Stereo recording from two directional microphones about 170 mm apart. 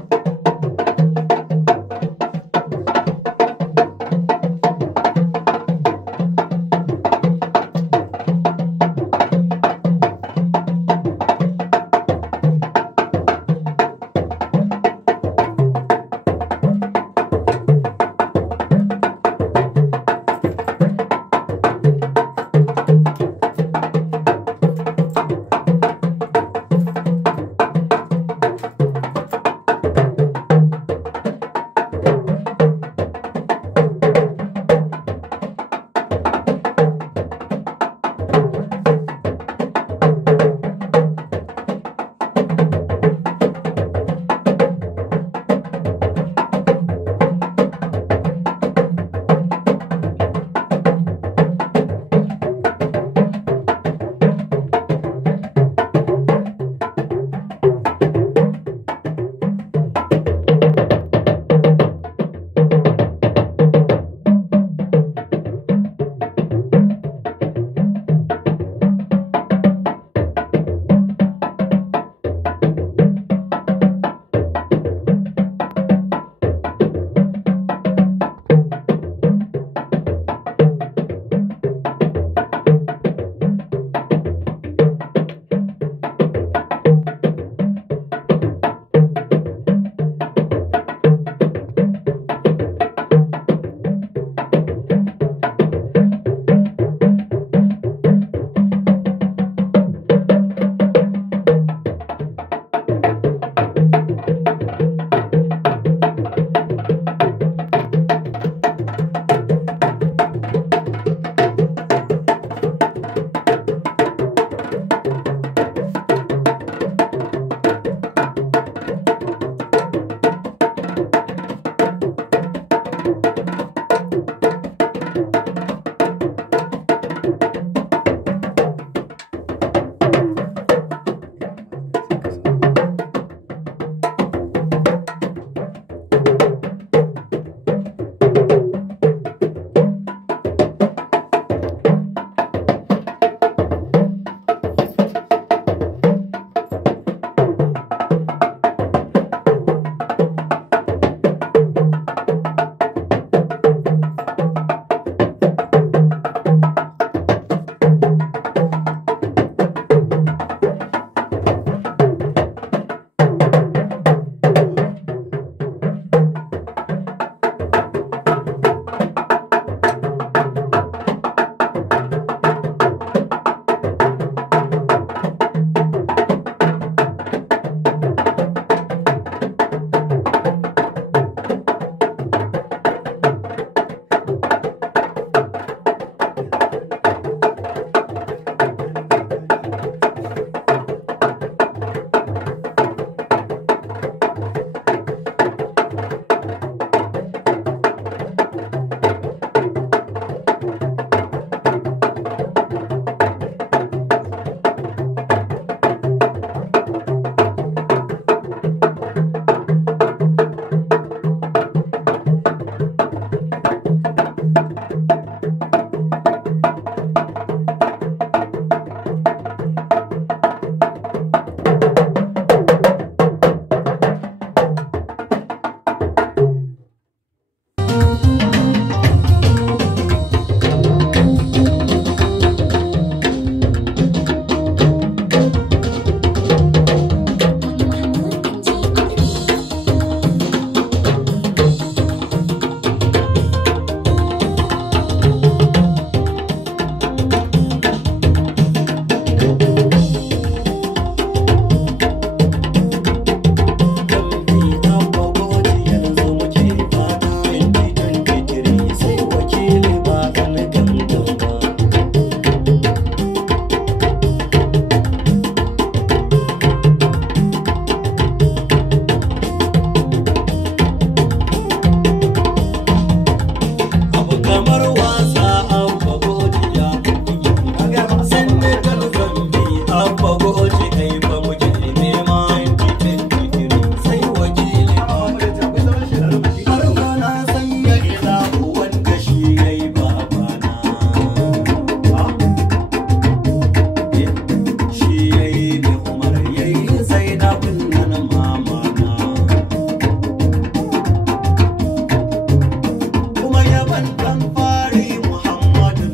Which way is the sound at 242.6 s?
35° right (ahead or behind).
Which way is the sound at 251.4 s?
45° right (ahead or behind).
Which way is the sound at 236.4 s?
30° right (ahead or behind).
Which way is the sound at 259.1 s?
45° right (ahead or behind).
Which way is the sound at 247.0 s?
40° right (ahead or behind).